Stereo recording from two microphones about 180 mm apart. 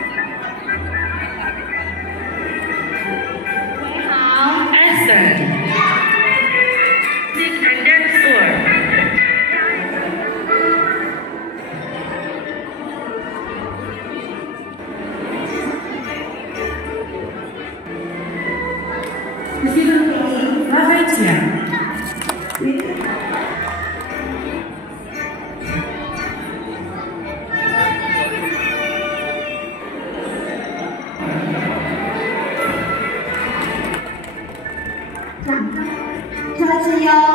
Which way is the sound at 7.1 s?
65° right (ahead or behind).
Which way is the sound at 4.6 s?
35° right (ahead or behind).